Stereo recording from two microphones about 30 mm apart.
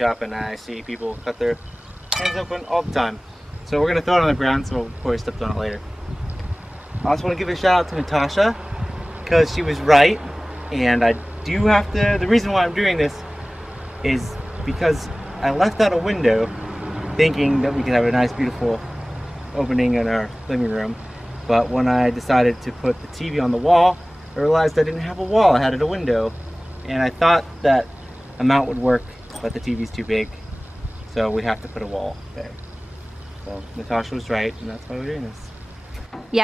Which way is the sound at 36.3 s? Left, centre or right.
Centre.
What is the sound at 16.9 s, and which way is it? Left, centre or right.
Speech, centre.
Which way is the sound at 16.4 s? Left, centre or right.
Right.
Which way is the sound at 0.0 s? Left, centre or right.
Centre.